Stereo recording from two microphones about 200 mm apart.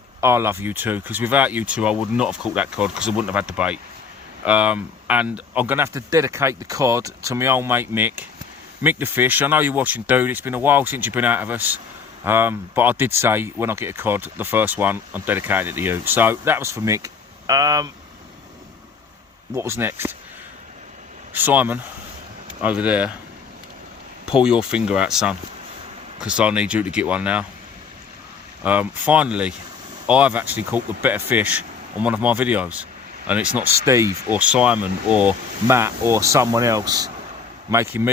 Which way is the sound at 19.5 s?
15° right (ahead or behind).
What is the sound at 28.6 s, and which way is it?
Speech, 10° right (ahead or behind).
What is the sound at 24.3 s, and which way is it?
Speech, 5° right (ahead or behind).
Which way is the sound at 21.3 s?
10° right (ahead or behind).